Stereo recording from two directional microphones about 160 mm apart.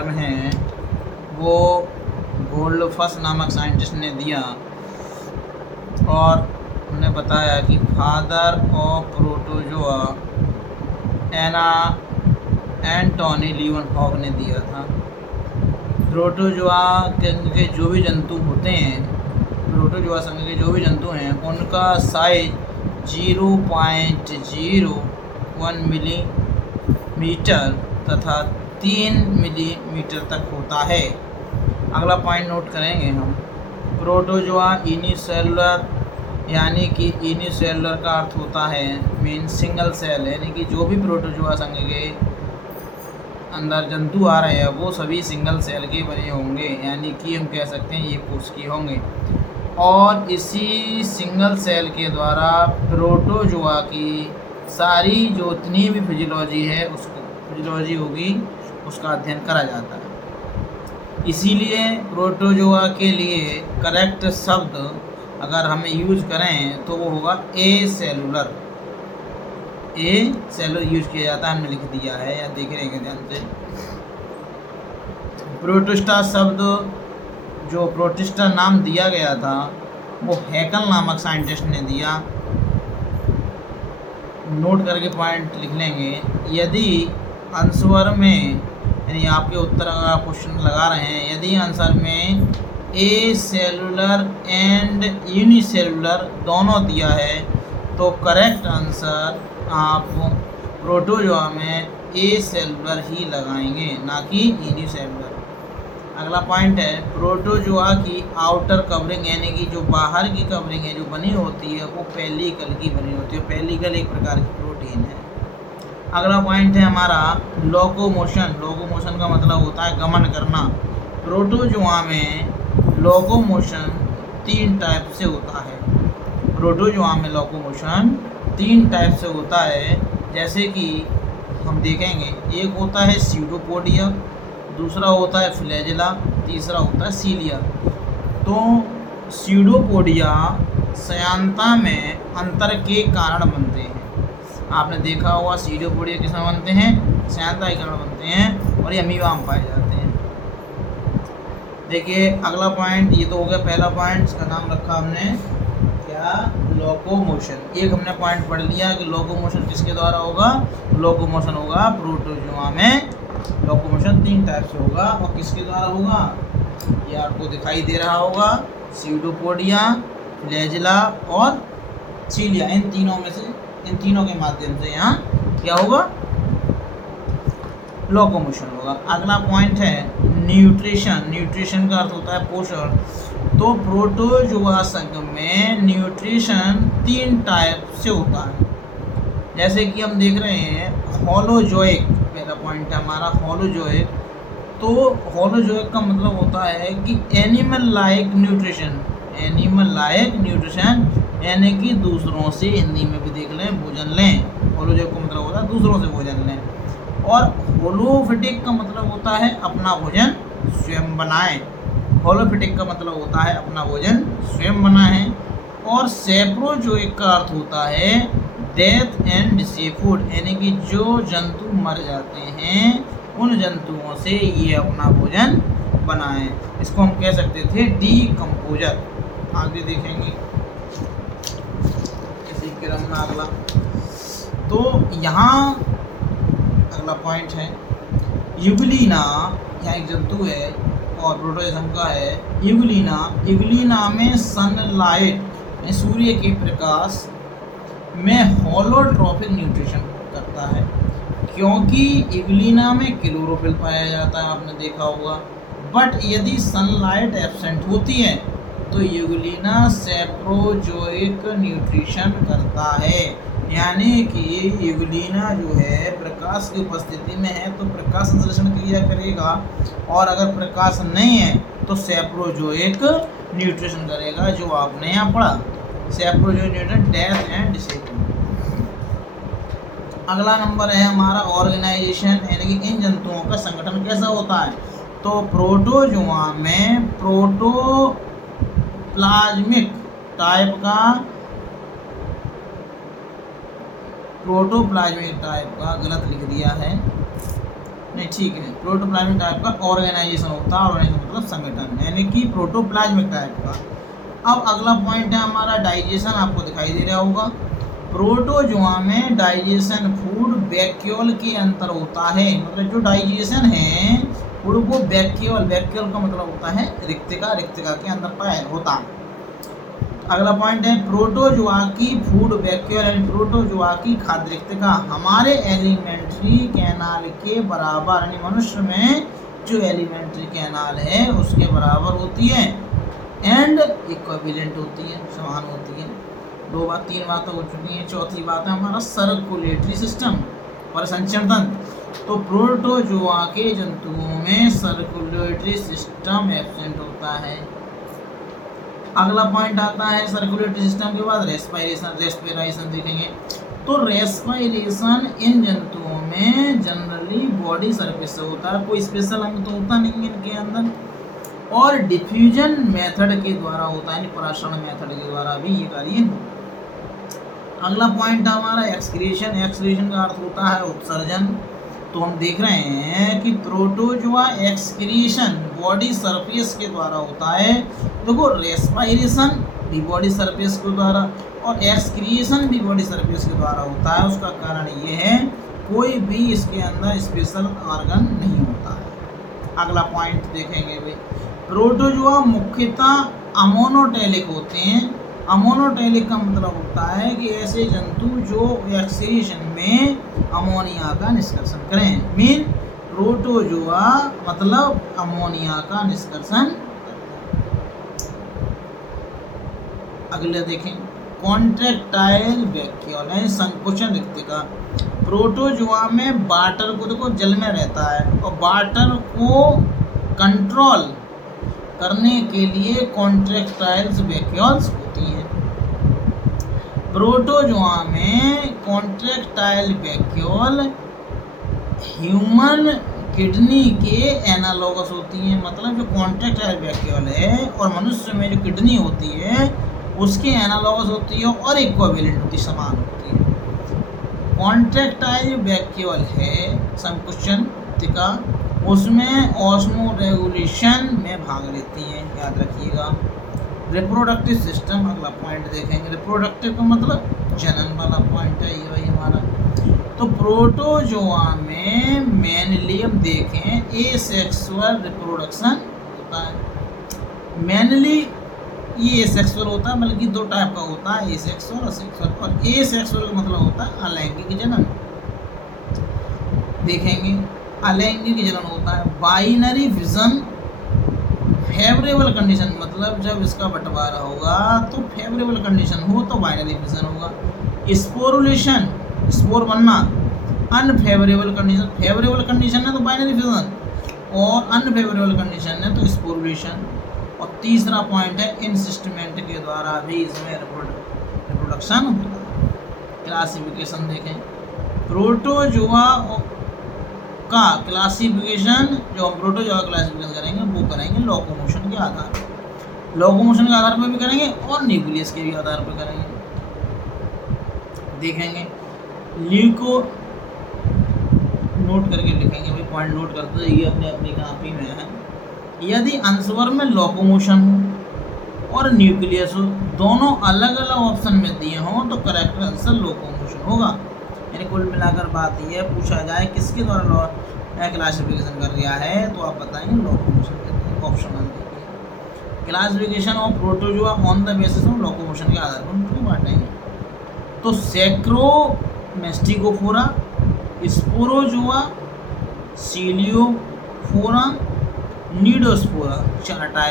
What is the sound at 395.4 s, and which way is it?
A man's voice, 15° left (ahead or behind).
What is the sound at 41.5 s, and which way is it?
Speech, 10° left (ahead or behind).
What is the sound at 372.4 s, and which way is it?
A woman's voice, 15° left (ahead or behind).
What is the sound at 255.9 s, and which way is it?
Speech, 30° left (ahead or behind).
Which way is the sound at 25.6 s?
5° left (ahead or behind).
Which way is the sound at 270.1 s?
20° left (ahead or behind).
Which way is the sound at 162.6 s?
5° left (ahead or behind).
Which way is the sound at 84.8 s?
10° left (ahead or behind).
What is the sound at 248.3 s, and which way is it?
A man's voice, 30° left (ahead or behind).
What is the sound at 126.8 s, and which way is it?
A man's voice, 10° left (ahead or behind).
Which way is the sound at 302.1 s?
15° left (ahead or behind).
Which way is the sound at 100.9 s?
10° left (ahead or behind).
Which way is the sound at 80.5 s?
10° left (ahead or behind).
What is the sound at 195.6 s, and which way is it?
Speech, 15° left (ahead or behind).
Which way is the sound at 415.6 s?
20° left (ahead or behind).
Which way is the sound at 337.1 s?
20° left (ahead or behind).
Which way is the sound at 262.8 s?
20° left (ahead or behind).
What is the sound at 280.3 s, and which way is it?
A man's voice, 15° left (ahead or behind).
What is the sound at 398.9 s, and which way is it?
A man's voice, 15° left (ahead or behind).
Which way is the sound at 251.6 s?
30° left (ahead or behind).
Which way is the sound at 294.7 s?
15° left (ahead or behind).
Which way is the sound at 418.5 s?
15° left (ahead or behind).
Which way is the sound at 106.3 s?
15° left (ahead or behind).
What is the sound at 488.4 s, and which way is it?
Speech, 15° left (ahead or behind).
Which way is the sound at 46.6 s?
10° left (ahead or behind).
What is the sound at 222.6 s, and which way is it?
A man's voice, 10° left (ahead or behind).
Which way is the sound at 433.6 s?
15° left (ahead or behind).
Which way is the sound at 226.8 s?
10° left (ahead or behind).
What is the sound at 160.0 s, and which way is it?
A man's voice, 15° left (ahead or behind).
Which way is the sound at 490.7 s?
20° left (ahead or behind).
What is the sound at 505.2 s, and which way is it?
Speech, 15° left (ahead or behind).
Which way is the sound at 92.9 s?
5° left (ahead or behind).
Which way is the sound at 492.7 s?
15° left (ahead or behind).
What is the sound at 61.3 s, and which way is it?
A man's voice, 10° left (ahead or behind).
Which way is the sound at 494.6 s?
15° left (ahead or behind).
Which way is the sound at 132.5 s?
10° left (ahead or behind).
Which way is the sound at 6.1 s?
10° left (ahead or behind).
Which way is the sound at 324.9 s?
15° left (ahead or behind).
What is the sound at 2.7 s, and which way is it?
Speech, 10° left (ahead or behind).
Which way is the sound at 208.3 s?
10° left (ahead or behind).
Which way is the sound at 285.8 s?
15° left (ahead or behind).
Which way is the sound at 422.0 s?
15° left (ahead or behind).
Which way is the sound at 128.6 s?
10° left (ahead or behind).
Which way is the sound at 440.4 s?
15° left (ahead or behind).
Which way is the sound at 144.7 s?
10° left (ahead or behind).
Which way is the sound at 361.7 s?
15° left (ahead or behind).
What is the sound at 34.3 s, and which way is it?
Speech, 10° left (ahead or behind).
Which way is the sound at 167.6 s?
20° left (ahead or behind).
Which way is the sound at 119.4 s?
10° left (ahead or behind).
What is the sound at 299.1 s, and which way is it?
A man's voice, 20° left (ahead or behind).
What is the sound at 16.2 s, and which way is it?
Speech, 10° left (ahead or behind).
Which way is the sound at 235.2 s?
15° left (ahead or behind).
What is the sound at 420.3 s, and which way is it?
A man's voice, 15° left (ahead or behind).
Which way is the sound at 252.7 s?
30° left (ahead or behind).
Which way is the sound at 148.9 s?
10° left (ahead or behind).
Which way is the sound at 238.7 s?
20° left (ahead or behind).